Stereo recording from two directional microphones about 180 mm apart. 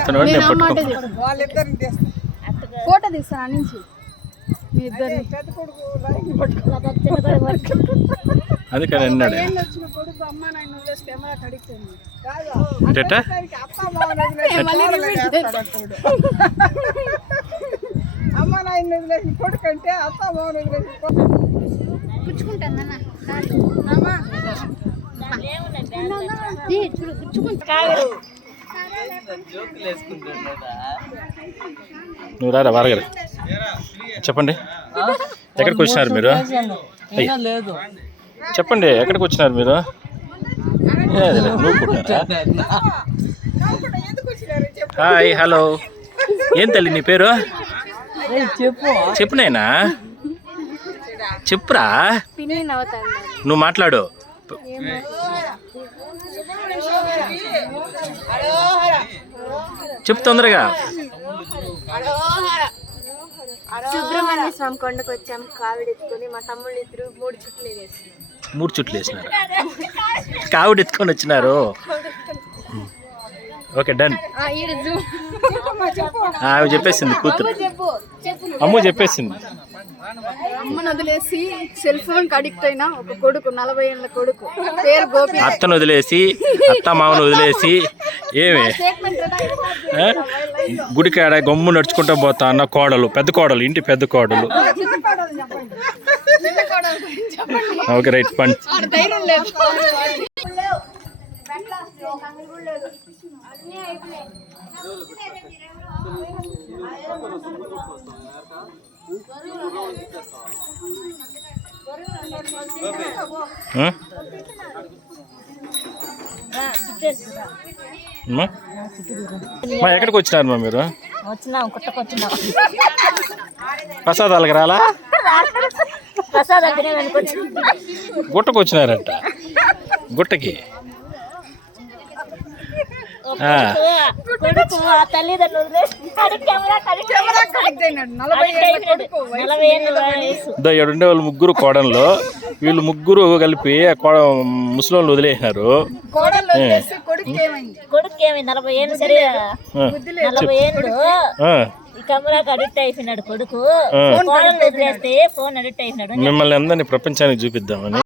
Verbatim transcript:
photo తీస్తాను నుంచి మీ ఇద్దరు అది కదా అన్నాడు అమ్మ నాయన వదిలేసి కొడుకంటే అత్త బావని వదిలేసి పుచ్చుకుంటాను నువ్వు రారా వారగారు చెప్పండి ఎక్కడికి వచ్చినారు మీరు చెప్పండి ఎక్కడికి వచ్చినారు మీరు హాయ్ హలో ఏం తల్లి నీ పేరు చెప్పు నాయనా చెప్పురా నువ్వు మాట్లాడు చెప్పు తొందరగా సుబ్రహ్మణ్య స్వామి కొండకు వచ్చాము కావిడెత్తుకొని మా తమ్ముళ్ళు ఇద్దరు మూడు చుట్లు వేసి మూడు చుట్లు వేసినారు కావిడ ఎత్తుకొని వచ్చినారు ఓకే డన్ ఆమె చెప్పేసింది కూతురు అమ్మ చెప్పేసింది అమ్మను వదిలేసి సెల్ ఫోన్ కి అడిక్ట్ అయినా ఒక కొడుకు నలభై ఏళ్ళ కొడుకు పేరు గోపి అత్తను వదిలేసి అత్త మామను వదిలేసి ఏమి గుడికాడ గమ్ము నడుచుకుంటూ పోతా అన్న కోడలు పెద్ద కోడలు ఇంటి పెద్ద కోడలు ఓకే రైట్ పండి ఎక్కడికి వచ్చినారు మా మీరు ప్రసాదాలకు రాలా గుట్టకు వచ్చినారంట గుట్టకి ఏడుండే వాళ్ళు ముగ్గురు కోడన్లు వీళ్ళు ముగ్గురు కలిపి ముసలోళ్ళు వదిలేసినారు మిమ్మల్ని అందరినీ ప్రపంచానికి చూపిద్దామని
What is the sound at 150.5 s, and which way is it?
Speech, 35° left (ahead or behind).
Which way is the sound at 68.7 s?
15° left (ahead or behind).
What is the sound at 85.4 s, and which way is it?
Speech, 10° left (ahead or behind).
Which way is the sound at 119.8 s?
15° left (ahead or behind).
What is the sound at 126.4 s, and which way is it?
A woman's voice, 25° left (ahead or behind).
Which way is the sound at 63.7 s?
15° right (ahead or behind).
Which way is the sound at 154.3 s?
35° left (ahead or behind).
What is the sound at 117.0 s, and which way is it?
A woman's voice, 30° left (ahead or behind).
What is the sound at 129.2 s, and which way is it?
Bow-wow, 60° left (ahead or behind).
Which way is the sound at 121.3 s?
25° left (ahead or behind).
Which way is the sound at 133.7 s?
55° left (ahead or behind).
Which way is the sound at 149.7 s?
10° left (ahead or behind).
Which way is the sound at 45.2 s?
5° left (ahead or behind).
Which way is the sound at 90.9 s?
5° right (ahead or behind).